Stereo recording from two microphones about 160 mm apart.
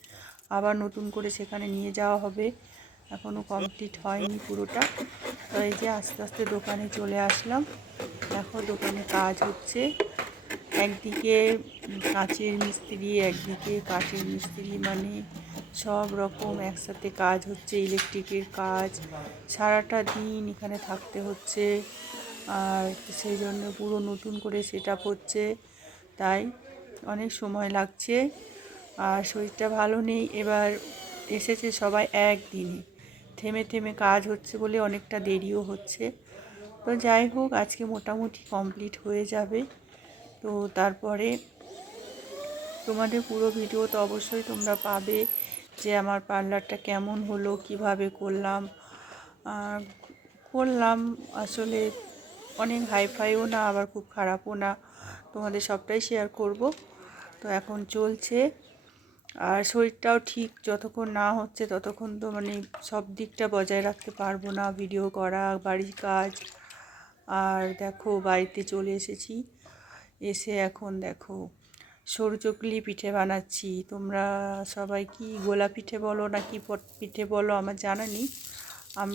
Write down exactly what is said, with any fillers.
আবার নতুন করে সেখানে নিয়ে যাওয়া হবে, এখনও কমপ্লিট হয়নি পুরোটা। তো এই যে আস্তে আস্তে দোকানে চলে আসলাম, দেখো দোকানে কাজ হচ্ছে, একদিকে কাঁচের মিস্ত্রি, একদিকে কাঠের মিস্ত্রি, মানে সব রকম একসাথে কাজ হচ্ছে, ইলেকট্রিকের কাজ, সারাটা দিন এখানে থাকতে হচ্ছে। আর সেই জন্য পুরো নতুন করে সেট আপ হচ্ছে, তাই অনেক সময় লাগছে। আর শরীরটা ভালো নেই, এবার এসেছে সবাই একদিনে, থেমে থেমে কাজ হচ্ছে বলে অনেকটা দেরিও হচ্ছে। তো যাই হোক, আজকে মোটামুটি কমপ্লিট হয়ে যাবে। তো তারপরে তোমাদের পুরো ভিডিও তো অবশ্যই তোমরা পাবে যে আমার পার্লারটা কেমন হলো, কিভাবে করলাম করলাম আসলে অনেক হাইফাইও না, আবার খুব খারাপও না, তোমাদের সবটাই শেয়ার করব। তো এখন চলছে, আর শরীরটাও ঠিক যতক্ষণ না হচ্ছে ততক্ষণ তো মানে সব দিকটা বজায় রাখতে পারবো না, ভিডিও করা, বাড়ির কাজ। আর দেখো বাড়িতে চলে এসেছি, এসে এখন দেখো সরু চকলি পিঠে বানাচ্ছি। তোমরা সবাই কি গোলা পিঠে বলো না কি পট পিঠে বলো আমার জানা নেই।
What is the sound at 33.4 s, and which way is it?
A woman's voice, 5° right (ahead or behind).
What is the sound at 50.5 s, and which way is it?
Speech, 5° right (ahead or behind).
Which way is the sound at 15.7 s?
5° right (ahead or behind).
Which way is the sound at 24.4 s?
10° right (ahead or behind).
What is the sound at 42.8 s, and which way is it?
Speech, 15° right (ahead or behind).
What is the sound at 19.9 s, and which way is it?
A woman's voice, 10° right (ahead or behind).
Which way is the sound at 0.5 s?
15° right (ahead or behind).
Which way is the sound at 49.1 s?
Centre (ahead or behind).